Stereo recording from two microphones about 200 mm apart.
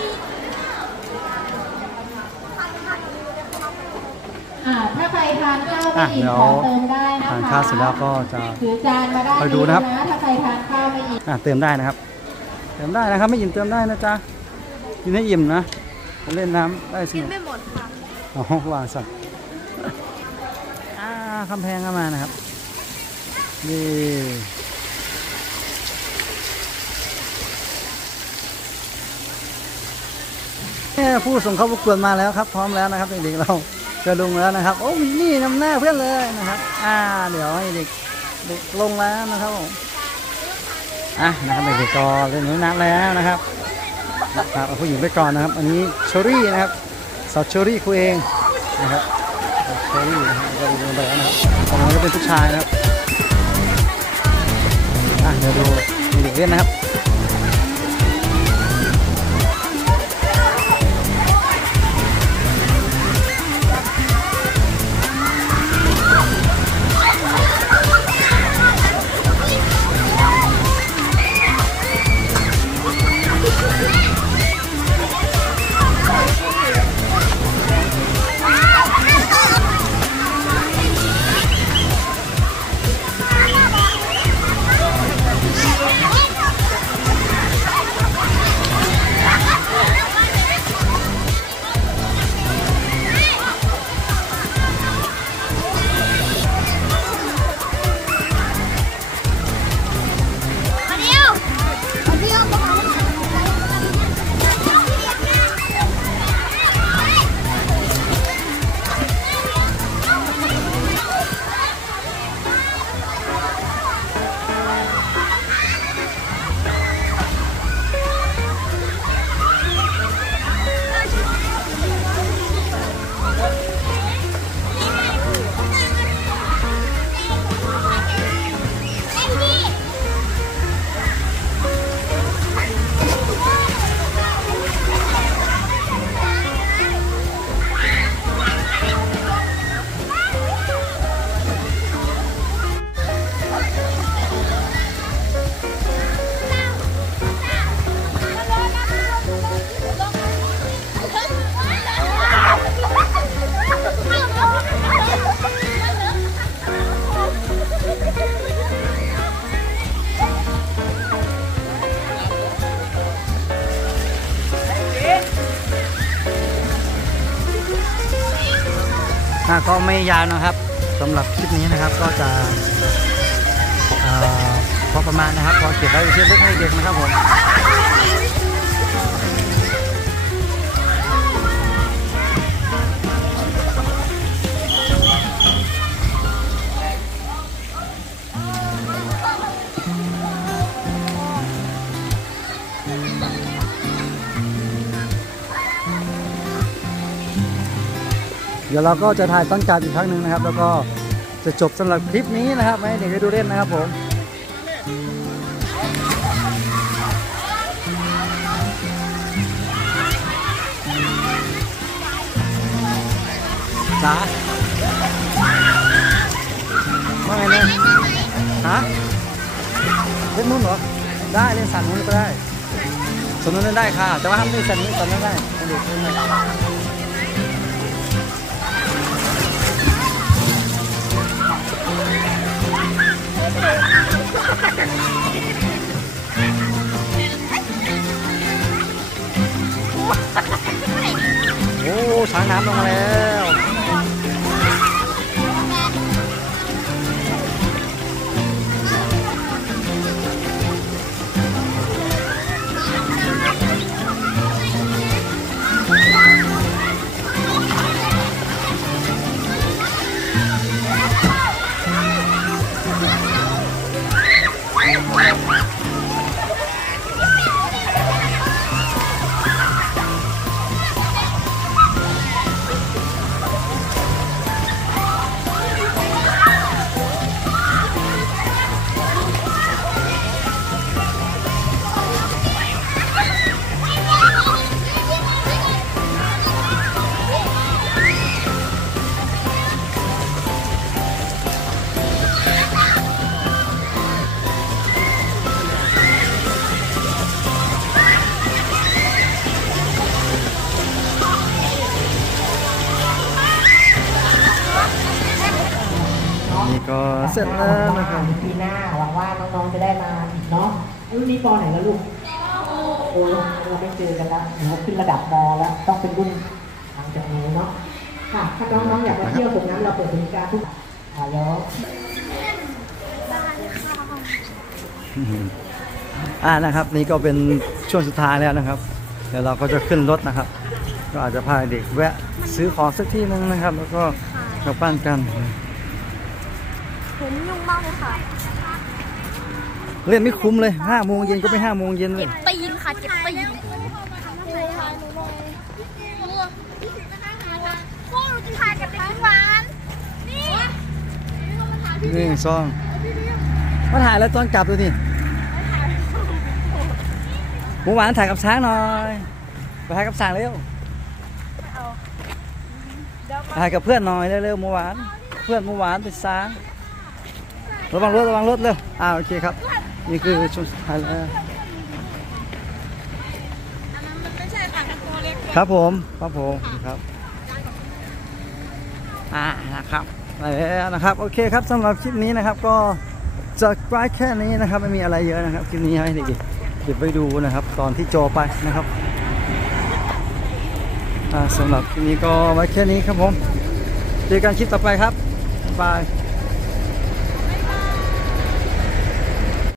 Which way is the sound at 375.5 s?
15° left (ahead or behind).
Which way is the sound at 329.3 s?
Centre (ahead or behind).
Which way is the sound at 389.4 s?
30° right (ahead or behind).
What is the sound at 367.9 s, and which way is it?
Speech, centre (ahead or behind).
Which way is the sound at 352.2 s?
5° left (ahead or behind).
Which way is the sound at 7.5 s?
Centre (ahead or behind).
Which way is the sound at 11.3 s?
Centre (ahead or behind).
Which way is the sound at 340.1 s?
5° left (ahead or behind).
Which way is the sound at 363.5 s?
Centre (ahead or behind).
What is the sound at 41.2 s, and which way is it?
Speech, centre (ahead or behind).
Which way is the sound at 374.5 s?
50° right (ahead or behind).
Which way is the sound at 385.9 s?
Centre (ahead or behind).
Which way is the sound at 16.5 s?
10° right (ahead or behind).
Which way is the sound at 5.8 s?
Centre (ahead or behind).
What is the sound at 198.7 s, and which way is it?
Speech, 15° right (ahead or behind).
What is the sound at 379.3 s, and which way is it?
Speech, centre (ahead or behind).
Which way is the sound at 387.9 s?
15° left (ahead or behind).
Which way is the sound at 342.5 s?
5° left (ahead or behind).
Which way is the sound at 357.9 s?
5° left (ahead or behind).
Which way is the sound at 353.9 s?
20° left (ahead or behind).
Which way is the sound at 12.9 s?
5° left (ahead or behind).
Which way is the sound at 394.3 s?
5° left (ahead or behind).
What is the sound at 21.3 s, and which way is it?
Speech, 5° left (ahead or behind).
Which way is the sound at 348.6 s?
10° left (ahead or behind).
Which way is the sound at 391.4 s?
10° left (ahead or behind).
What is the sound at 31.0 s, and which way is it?
Speech, 5° right (ahead or behind).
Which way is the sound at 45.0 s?
5° right (ahead or behind).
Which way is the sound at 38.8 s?
Centre (ahead or behind).